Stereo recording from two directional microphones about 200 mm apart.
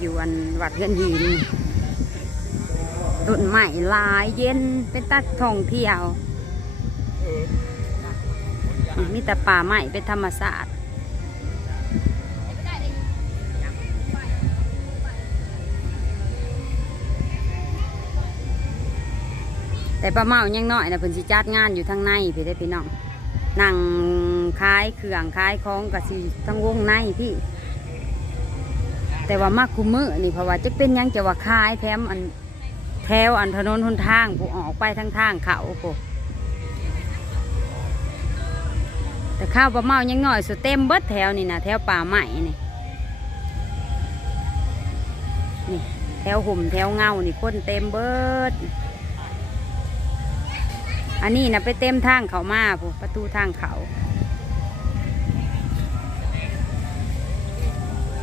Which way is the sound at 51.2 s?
10° right (ahead or behind).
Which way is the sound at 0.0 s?
15° right (ahead or behind).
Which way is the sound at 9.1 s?
10° right (ahead or behind).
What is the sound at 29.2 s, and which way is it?
Speech, 10° right (ahead or behind).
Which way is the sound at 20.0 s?
15° right (ahead or behind).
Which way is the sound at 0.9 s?
25° left (ahead or behind).